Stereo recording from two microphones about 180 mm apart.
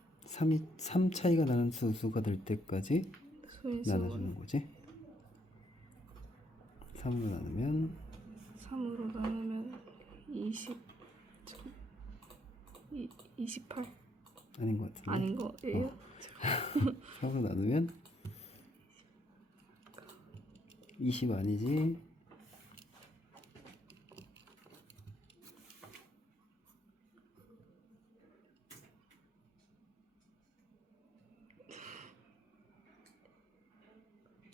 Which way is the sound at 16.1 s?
35° left (ahead or behind).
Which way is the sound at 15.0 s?
35° right (ahead or behind).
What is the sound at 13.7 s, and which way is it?
Speech, 35° right (ahead or behind).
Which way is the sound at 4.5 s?
40° left (ahead or behind).